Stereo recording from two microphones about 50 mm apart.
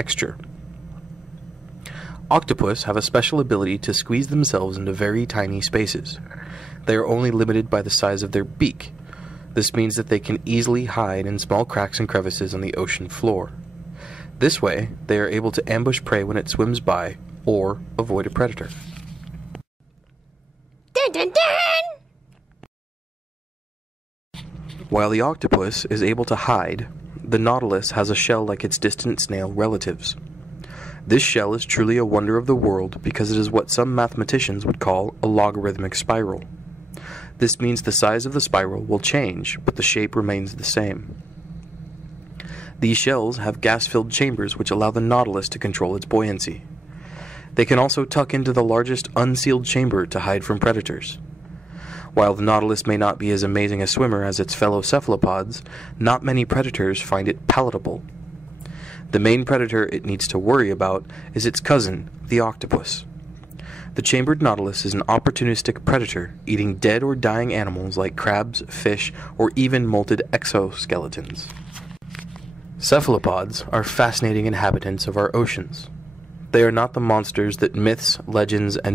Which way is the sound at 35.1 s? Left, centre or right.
Left.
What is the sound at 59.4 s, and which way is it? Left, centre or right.
Speech, left.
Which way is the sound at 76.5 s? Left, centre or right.
Left.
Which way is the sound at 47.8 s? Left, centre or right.
Centre.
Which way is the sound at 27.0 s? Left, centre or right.
Left.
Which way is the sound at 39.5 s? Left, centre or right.
Left.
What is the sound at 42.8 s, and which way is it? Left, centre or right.
Speech, left.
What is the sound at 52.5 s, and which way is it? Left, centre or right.
Speech, centre.